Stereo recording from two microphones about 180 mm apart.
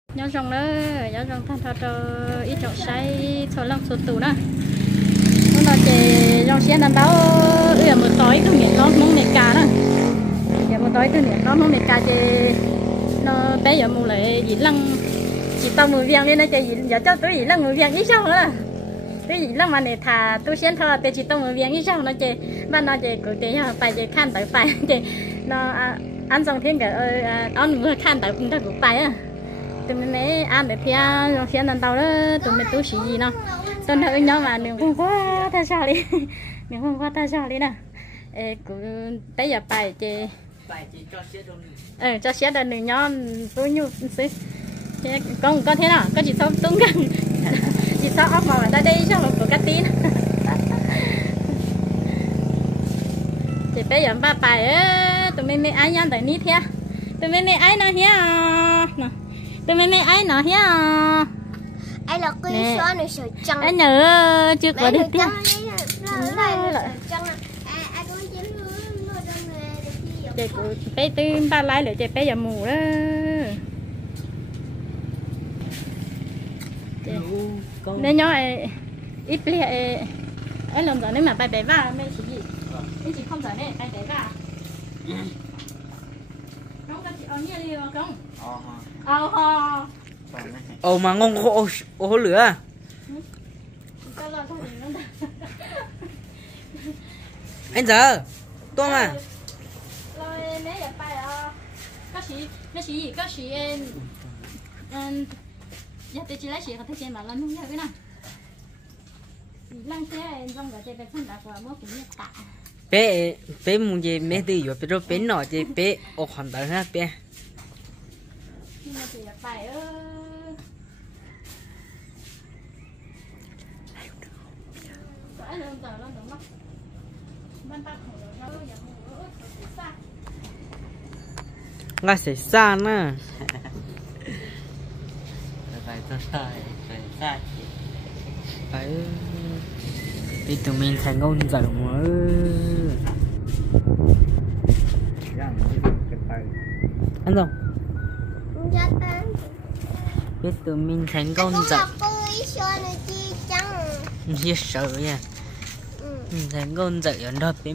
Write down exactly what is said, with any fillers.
nhớ rong đó nhớ rong thằng thằng cho ít chọn say cho lăng số tủ nè nó là chỉ rong xe đàn báo ở một tối cứ miệng nó mông miệng cá nè giờ một tối cứ miệng nó mông miệng cá chỉ nó bé giờ mua lại gì lăng chỉ tao mười viên lên nó chỉ gì giờ cho tôi gì lăng mười viên ít sao nữa tôi gì lăng mà để thà tôi xuyên thôi tôi chỉ tao mười viên ít sao nó chỉ ban nó chỉ cứ thế ha phải chỉ khăn tới phải chỉ nó ăn xong thiên cả ăn vừa khăn tới cũng ta cũng phải á tụi mình lấy ăn để phía rong xe đàn tàu đó tụi mình túi xì gì nó tôi nói nhau mà đừng không quá ta sao đi đừng không quá ta sao đi nè cũng tới giờ bài chị ờ cho xe đàn đừng nhau tôi nhu con có thế nào có chỉ xong tung gần chỉ sao ốc mà ta đi xong rồi của cá tín chị bây giờ ba bài á tụi mình mấy ai nhăn tới ní thế tụi mình mấy ai nói hả nè tụi mình mấy ai nói hả ai là cái số này sợi trăng anh nhớ chưa có được thế chị của bé tư ba lái lại chị bé giờ mù đó nên nhớ ít lẹ ấy làm rồi nếu mà bài bé va mấy chỉ gì mấy chỉ không giỏi này bài bé va không có chị ở nhà đi không ờ ờ ồ mà ngon ô ô lửa anh giờ tôi mà mấy giờ bài có gì có gì có gì em giờ tôi chỉ lấy gì có thể xem mà lần không nhớ nè lần xe trong cái cái chân đạp vào mỗi cái tạ bé bé muốn gì mấy thứ rồi bé rồi bé nọ gì bé ô hoàn toàn hết bé nhưng mà chỉ là bài ơ phải lên tờ lên tờ mắt bên ta khổ rồi nó giờ mua xa ngay sẽ xa nè phải đi tụi mình thành ngôn giờ mới anh không biết tụi mình thành công giờ biết sợ nha thành công giờ ở đó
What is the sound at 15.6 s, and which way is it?
A woman's voice, 15° left (ahead or behind).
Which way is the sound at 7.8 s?
30° left (ahead or behind).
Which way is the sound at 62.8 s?
Centre (ahead or behind).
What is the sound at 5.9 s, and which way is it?
Speech, 20° left (ahead or behind).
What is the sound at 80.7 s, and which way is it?
Speech, 40° right (ahead or behind).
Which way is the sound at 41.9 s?
25° left (ahead or behind).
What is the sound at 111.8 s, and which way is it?
A woman's voice, 5° left (ahead or behind).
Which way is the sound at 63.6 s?
20° left (ahead or behind).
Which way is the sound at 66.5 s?
20° left (ahead or behind).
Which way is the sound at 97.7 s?
Centre (ahead or behind).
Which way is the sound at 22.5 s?
15° left (ahead or behind).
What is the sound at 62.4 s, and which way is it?
Speech, 20° left (ahead or behind).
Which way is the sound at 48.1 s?
15° left (ahead or behind).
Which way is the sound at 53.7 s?
20° left (ahead or behind).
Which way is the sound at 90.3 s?
5° left (ahead or behind).